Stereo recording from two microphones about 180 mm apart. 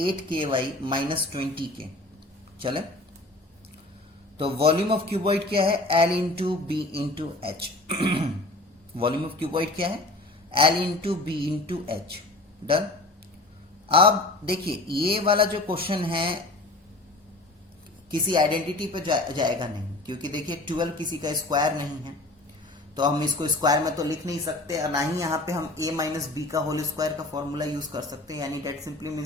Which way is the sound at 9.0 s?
30° right (ahead or behind).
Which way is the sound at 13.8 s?
30° right (ahead or behind).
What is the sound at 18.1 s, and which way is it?
A woman's voice, 25° right (ahead or behind).